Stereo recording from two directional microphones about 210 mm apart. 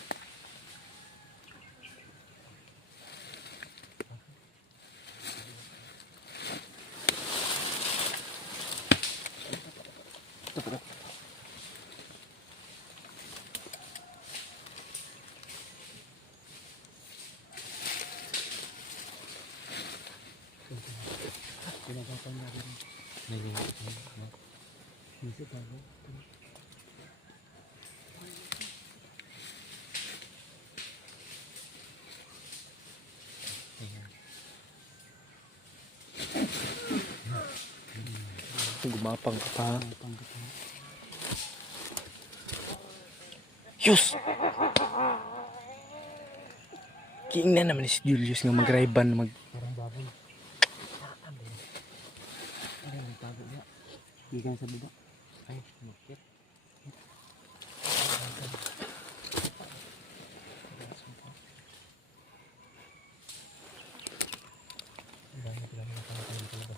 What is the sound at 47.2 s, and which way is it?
Speech, 10° left (ahead or behind).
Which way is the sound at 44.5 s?
30° left (ahead or behind).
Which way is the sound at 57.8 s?
20° left (ahead or behind).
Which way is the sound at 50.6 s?
Centre (ahead or behind).